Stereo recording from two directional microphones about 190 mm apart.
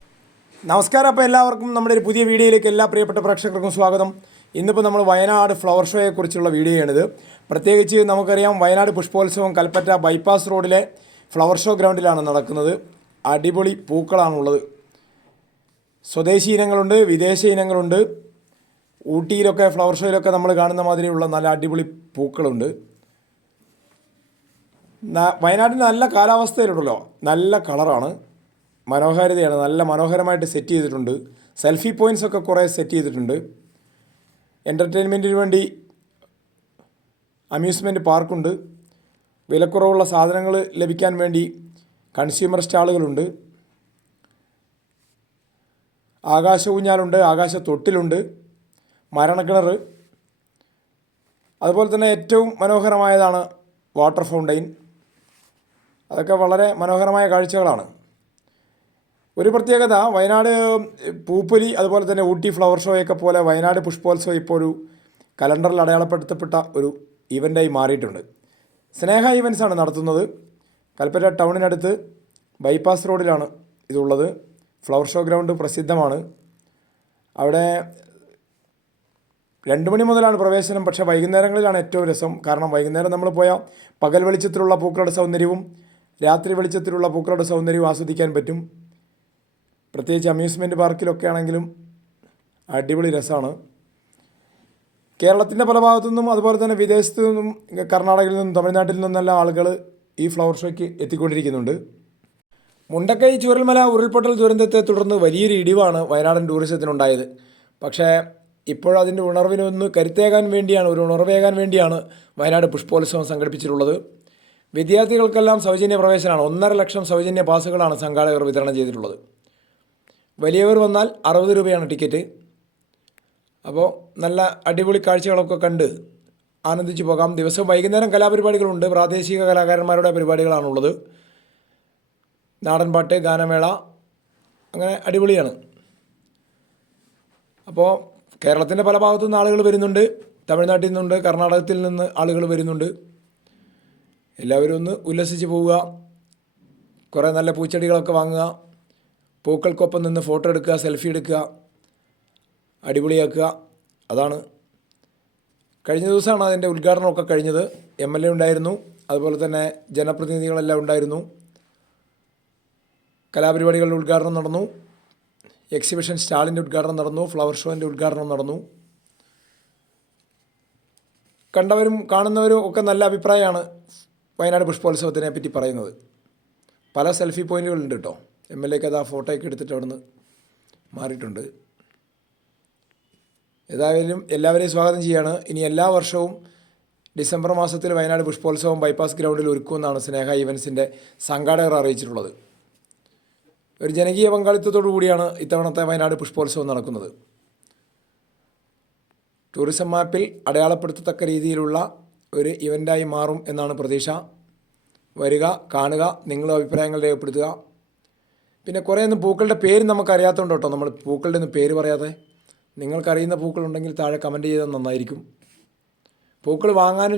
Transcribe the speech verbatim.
നമസ്കാരം. അപ്പോൾ എല്ലാവർക്കും നമ്മുടെ ഒരു പുതിയ വീഡിയോയിലേക്ക് എല്ലാ പ്രിയപ്പെട്ട പ്രേക്ഷകർക്കും സ്വാഗതം. ഇന്നിപ്പോൾ നമ്മൾ വയനാട് ഫ്ലവർ ഷോയെക്കുറിച്ചുള്ള വീഡിയോയാണിത്. പ്രത്യേകിച്ച് നമുക്കറിയാം, വയനാട് പുഷ്പോത്സവം കൽപ്പറ്റ ബൈപ്പാസ് റോഡിലെ ഫ്ലവർ ഷോ ഗ്രൗണ്ടിലാണ് നടക്കുന്നത്. അടിപൊളി പൂക്കളാണുള്ളത്. സ്വദേശി ഇനങ്ങളുണ്ട്, വിദേശ ഇനങ്ങളുണ്ട്. ഊട്ടിയിലൊക്കെ ഫ്ലവർ ഷോയിലൊക്കെ നമ്മൾ കാണുന്ന മാതിരിയുള്ള നല്ല അടിപൊളി പൂക്കളുണ്ട്. വയനാട്ടിൽ നല്ല കാലാവസ്ഥയിലുണ്ടല്ലോ, നല്ല കളറാണ്, മനോഹാരിതയാണ്. നല്ല മനോഹരമായിട്ട് സെറ്റ് ചെയ്തിട്ടുണ്ട്. സെൽഫി പോയിൻറ്റ്സ് ഒക്കെ കുറേ സെറ്റ് ചെയ്തിട്ടുണ്ട്. എൻ്റർടൈൻമെൻറ്റിന് വേണ്ടി അമ്യൂസ്മെൻറ്റ് പാർക്കുണ്ട്. വിലക്കുറവുള്ള സാധനങ്ങൾ ലഭിക്കാൻ വേണ്ടി കൺസ്യൂമർ സ്റ്റാളുകളുണ്ട്. ആകാശ ഊഞ്ഞാലുണ്ട്, ആകാശ തൊട്ടിലുണ്ട്, മരണക്കിണർ. അതുപോലെ തന്നെ ഏറ്റവും മനോഹരമായതാണ് വാട്ടർ ഫൗണ്ടൈൻ. അതൊക്കെ വളരെ മനോഹരമായ കാഴ്ചകളാണ്. ഒരു പ്രത്യേകത, വയനാട് പൂപ്പൊലി അതുപോലെ തന്നെ ഊട്ടി ഫ്ലവർ ഷോയൊക്കെ പോലെ വയനാട് പുഷ്പോത്സവം ഇപ്പോൾ ഒരു കലണ്ടറിൽ അടയാളപ്പെടുത്തപ്പെട്ട ഒരു ഇവൻ്റായി മാറിയിട്ടുണ്ട്. സ്നേഹ ഇവൻറ്റ്സാണ് നടത്തുന്നത്. കൽപ്പറ്റ ടൗണിനടുത്ത് ബൈപ്പാസ് റോഡിലാണ് ഇതുള്ളത്. ഫ്ലവർ ഷോ ഗ്രൗണ്ട് പ്രസിദ്ധമാണ്. അവിടെ രണ്ട് മണി മുതലാണ് പ്രവേശനം. പക്ഷേ വൈകുന്നേരങ്ങളിലാണ് ഏറ്റവും രസം. കാരണം വൈകുന്നേരം നമ്മൾ പോയാൽ പകൽ വെളിച്ചത്തിലുള്ള പൂക്കളുടെ സൗന്ദര്യവും രാത്രി വെളിച്ചത്തിലുള്ള പൂക്കളുടെ സൗന്ദര്യവും ആസ്വദിക്കാൻ പറ്റും. പ്രത്യേകിച്ച് അമ്യൂസ്മെൻറ്റ് പാർക്കിലൊക്കെ ആണെങ്കിലും അടിപൊളി രസമാണ്. കേരളത്തിൻ്റെ പല ഭാഗത്തു നിന്നും അതുപോലെ തന്നെ വിദേശത്തു നിന്നും കർണാടകയിൽ നിന്നും തമിഴ്നാട്ടിൽ നിന്നെല്ലാം ആളുകൾ ഈ ഫ്ലവർ ഷോയ്ക്ക് എത്തിക്കൊണ്ടിരിക്കുന്നുണ്ട്. മുണ്ടക്കൈ ചൂരൽമല ഉരുൾപൊട്ടൽ ദുരന്തത്തെ തുടർന്ന് വലിയൊരു ഇടിവാണ് വയനാടൻ ടൂറിസത്തിനുണ്ടായത്. പക്ഷേ ഇപ്പോഴതിൻ്റെ ഉണർവിനൊന്ന് കരുത്തേകാൻ വേണ്ടിയാണ്, ഒരു ഉണർവേകാൻ വേണ്ടിയാണ് വയനാട് പുഷ്പോത്സവം സംഘടിപ്പിച്ചിട്ടുള്ളത്. വിദ്യാർത്ഥികൾക്കെല്ലാം സൗജന്യ പ്രവേശനമാണ്. ഒന്നര ലക്ഷം സൗജന്യ പാസുകളാണ് സംഘാടകർ വിതരണം ചെയ്തിട്ടുള്ളത്. വലിയവർ വന്നാൽ അറുപത് രൂപയാണ് ടിക്കറ്റ്. അപ്പോൾ നല്ല അടിപൊളി കാഴ്ചകളൊക്കെ കണ്ട് ആനന്ദിച്ച് പോകാം. ദിവസം വൈകുന്നേരം കലാപരിപാടികളുണ്ട്. പ്രാദേശിക കലാകാരന്മാരുടെ പരിപാടികളാണുള്ളത്. നാടൻപാട്ട്, ഗാനമേള, അങ്ങനെ അടിപൊളിയാണ്. അപ്പോൾ കേരളത്തിൻ്റെ പല ഭാഗത്തു നിന്ന് ആളുകൾ വരുന്നുണ്ട്. തമിഴ്നാട്ടിൽ നിന്നുണ്ട്, കർണാടകത്തിൽ നിന്ന് ആളുകൾ വരുന്നുണ്ട്. എല്ലാവരും ഒന്ന് ഉല്ലസിച്ച് പോവുക. കുറേ നല്ല പൂച്ചെടികളൊക്കെ വാങ്ങുക, പൂക്കൾക്കൊപ്പം നിന്ന് ഫോട്ടോ എടുക്കുക, സെൽഫി എടുക്കുക, അടിപൊളിയാക്കുക. അതാണ്. കഴിഞ്ഞ ദിവസമാണ് അതിൻ്റെ ഉദ്ഘാടനമൊക്കെ കഴിഞ്ഞത്. എം എൽ എ ഉണ്ടായിരുന്നു, അതുപോലെ തന്നെ ജനപ്രതിനിധികളെല്ലാം ഉണ്ടായിരുന്നു. കലാപരിപാടികളുടെ ഉദ്ഘാടനം നടന്നു. എക്സിബിഷൻ സ്റ്റാളിൻ്റെ ഉദ്ഘാടനം നടന്നു. ഫ്ലവർ ഷോൻ്റെ ഉദ്ഘാടനം നടന്നു. കണ്ടവരും കാണുന്നവരും ഒക്കെ നല്ല അഭിപ്രായമാണ് വയനാട് പുഷ്പോത്സവത്തിനെ പറ്റി പറയുന്നത്. പല സെൽഫി പോയിൻറ്റുകളുണ്ട് കേട്ടോ. എം എൽ എക്ക് അത് ആ ഫോട്ടോയൊക്കെ എടുത്തിട്ട് അവിടെ നിന്ന് മാറിയിട്ടുണ്ട്. ഏതായാലും എല്ലാവരെയും സ്വാഗതം ചെയ്യുകയാണ്. ഇനി എല്ലാ വർഷവും ഡിസംബർ മാസത്തിൽ വയനാട് പുഷ്പോത്സവം ബൈപ്പാസ് ഗ്രൗണ്ടിൽ ഒരുക്കുമെന്നാണ് സ്നേഹ ഇവൻസിൻ്റെ സംഘാടകർ അറിയിച്ചിട്ടുള്ളത്. ഒരു ജനകീയ പങ്കാളിത്തത്തോടു കൂടിയാണ് ഇത്തവണത്തെ വയനാട് പുഷ്പോത്സവം നടക്കുന്നത്. ടൂറിസം മാപ്പിൽ അടയാളപ്പെടുത്തത്തക്ക രീതിയിലുള്ള ഒരു ഇവൻ്റായി മാറും എന്നാണ് പ്രതീക്ഷ. വരിക, കാണുക, നിങ്ങളുടെ അഭിപ്രായങ്ങൾ രേഖപ്പെടുത്തുക. പിന്നെ കുറേ ഒന്നും പൂക്കളുടെ പേര് നമുക്കറിയാത്തതുകൊണ്ട് കേട്ടോ നമ്മൾ പൂക്കളുടെ ഒന്നും പേര് പറയാതെ. നിങ്ങൾക്കറിയുന്ന പൂക്കളുണ്ടെങ്കിൽ താഴെ കമൻറ്റ് ചെയ്താൽ നന്നായിരിക്കും. പൂക്കൾ വാങ്ങാനും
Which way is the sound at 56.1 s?
25° right (ahead or behind).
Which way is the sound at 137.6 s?
30° right (ahead or behind).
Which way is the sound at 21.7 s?
25° right (ahead or behind).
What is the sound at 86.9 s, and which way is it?
A man's voice, 25° right (ahead or behind).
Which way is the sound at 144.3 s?
35° right (ahead or behind).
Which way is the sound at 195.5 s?
25° right (ahead or behind).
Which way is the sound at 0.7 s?
20° right (ahead or behind).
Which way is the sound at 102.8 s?
25° right (ahead or behind).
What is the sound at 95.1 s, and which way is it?
A man's voice, 25° right (ahead or behind).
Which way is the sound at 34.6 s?
25° right (ahead or behind).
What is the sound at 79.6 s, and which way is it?
A man's voice, 20° right (ahead or behind).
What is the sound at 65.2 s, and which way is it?
A man's voice, 25° right (ahead or behind).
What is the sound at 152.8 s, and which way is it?
A man's voice, 25° right (ahead or behind).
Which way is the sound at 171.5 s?
30° right (ahead or behind).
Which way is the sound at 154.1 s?
30° right (ahead or behind).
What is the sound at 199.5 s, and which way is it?
Speech, 25° right (ahead or behind).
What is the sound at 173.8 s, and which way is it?
Speech, 20° right (ahead or behind).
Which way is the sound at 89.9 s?
25° right (ahead or behind).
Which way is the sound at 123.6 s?
30° right (ahead or behind).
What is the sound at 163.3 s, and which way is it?
A man's voice, 30° right (ahead or behind).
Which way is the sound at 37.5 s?
25° right (ahead or behind).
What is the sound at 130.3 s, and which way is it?
Speech, 35° right (ahead or behind).